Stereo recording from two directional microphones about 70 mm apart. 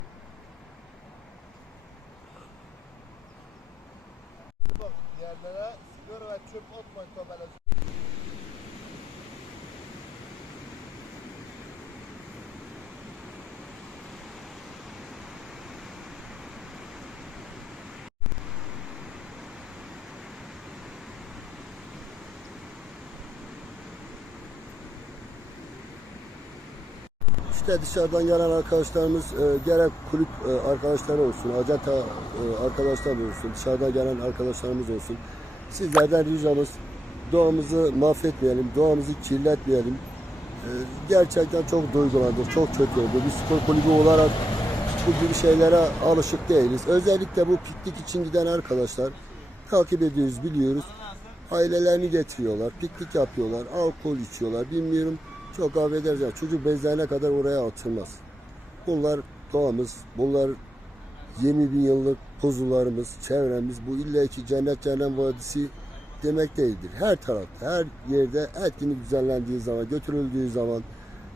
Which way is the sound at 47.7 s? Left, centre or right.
Right.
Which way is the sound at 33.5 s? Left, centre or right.
Right.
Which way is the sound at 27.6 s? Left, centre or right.
Right.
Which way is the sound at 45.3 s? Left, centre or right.
Right.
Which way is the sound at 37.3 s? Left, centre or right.
Right.